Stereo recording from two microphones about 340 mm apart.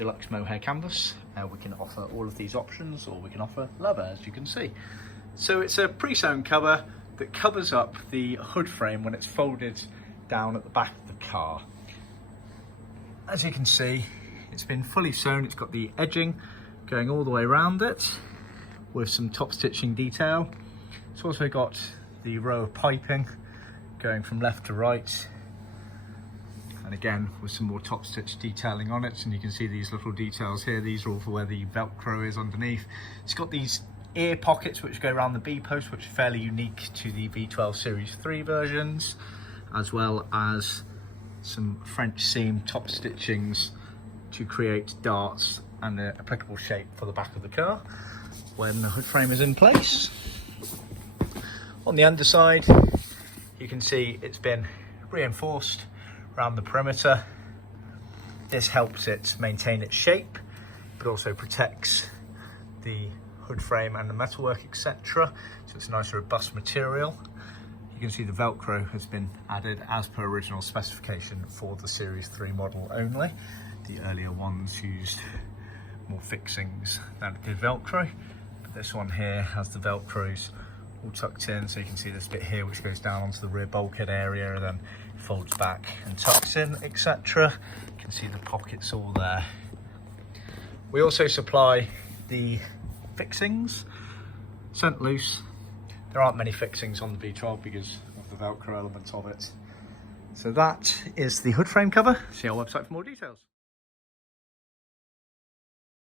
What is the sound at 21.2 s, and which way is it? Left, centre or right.
Speech, centre.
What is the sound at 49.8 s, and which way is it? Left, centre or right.
Speech, centre.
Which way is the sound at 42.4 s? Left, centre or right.
Centre.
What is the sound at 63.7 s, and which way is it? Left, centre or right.
Speech, centre.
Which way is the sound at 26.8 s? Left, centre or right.
Centre.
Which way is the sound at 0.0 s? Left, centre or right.
Centre.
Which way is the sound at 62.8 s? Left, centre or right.
Centre.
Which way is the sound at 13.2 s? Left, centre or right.
Centre.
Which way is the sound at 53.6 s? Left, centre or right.
Centre.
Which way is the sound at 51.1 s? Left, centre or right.
Centre.